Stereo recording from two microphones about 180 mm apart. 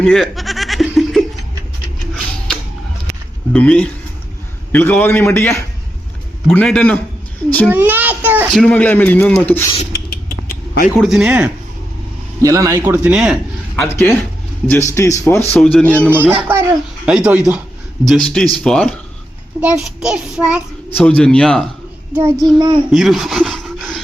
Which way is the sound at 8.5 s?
10° left (ahead or behind).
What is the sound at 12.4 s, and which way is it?
A man's voice, 20° right (ahead or behind).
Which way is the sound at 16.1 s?
10° right (ahead or behind).